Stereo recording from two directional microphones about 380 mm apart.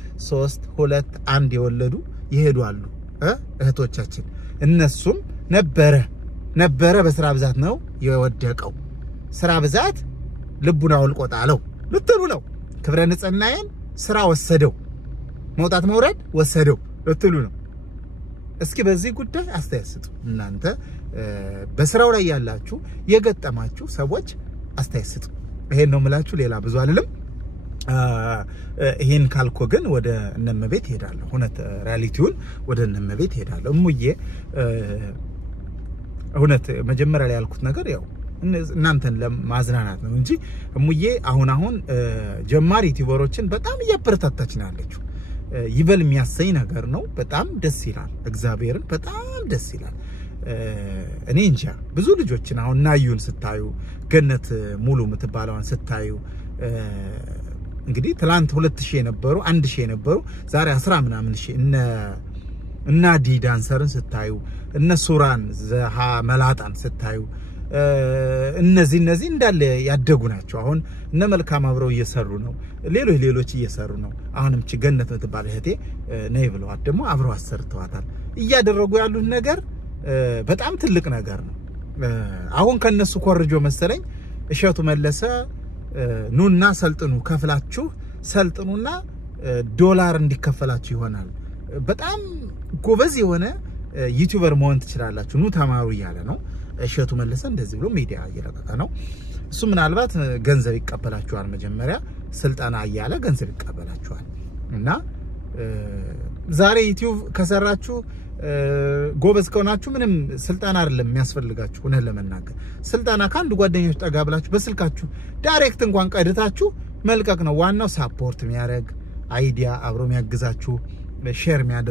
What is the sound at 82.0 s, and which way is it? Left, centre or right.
Speech, centre.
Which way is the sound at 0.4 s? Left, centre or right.
Centre.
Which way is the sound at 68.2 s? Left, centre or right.
Centre.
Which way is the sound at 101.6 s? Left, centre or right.
Centre.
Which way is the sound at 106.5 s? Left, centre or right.
Centre.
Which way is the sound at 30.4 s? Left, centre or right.
Centre.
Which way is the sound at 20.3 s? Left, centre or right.
Centre.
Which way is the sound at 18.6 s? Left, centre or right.
Centre.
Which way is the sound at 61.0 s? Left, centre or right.
Centre.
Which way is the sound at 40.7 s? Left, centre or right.
Centre.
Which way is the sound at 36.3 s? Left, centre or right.
Centre.